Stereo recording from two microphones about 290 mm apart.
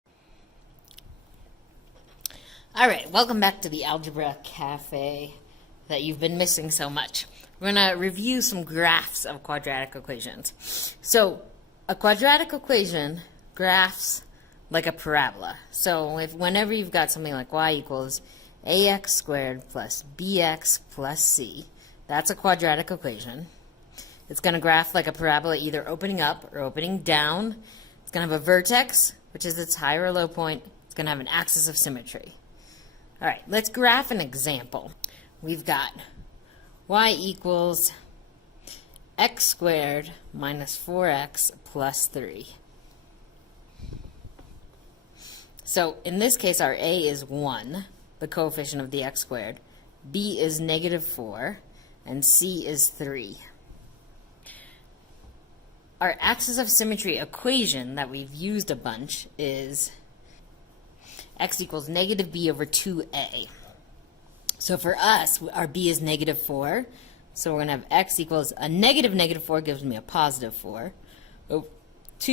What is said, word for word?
All right, welcome back to the Algebra Cafe that you've been missing so much. We're going to review some graphs of quadratic equations. So a quadratic equation graphs like a parabola. So if whenever you've got something like y equals ax squared plus bx plus c, that's a quadratic equation. It's going to graph like a parabola, either opening up or opening down. It's going to have a vertex, which is its high or low point. It's going to have an axis of symmetry. All right, let's graph an example. We've got y equals x squared minus four x plus three. So in this case, our a is one, the coefficient of the x squared, b is negative four, and c is three. Our axis of symmetry equation that we've used a bunch is x equals negative b over two a. So for us, our b is negative four. So we're going to have x equals a negative negative four gives me a positive four. Oh,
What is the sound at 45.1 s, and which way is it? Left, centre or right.
A woman's voice, centre.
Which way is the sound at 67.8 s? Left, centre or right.
Left.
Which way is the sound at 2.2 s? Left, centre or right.
Centre.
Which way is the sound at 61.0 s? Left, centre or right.
Left.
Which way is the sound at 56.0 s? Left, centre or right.
Centre.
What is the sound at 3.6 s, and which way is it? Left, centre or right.
A woman's voice, centre.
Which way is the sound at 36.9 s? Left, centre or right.
Centre.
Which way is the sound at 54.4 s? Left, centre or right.
Centre.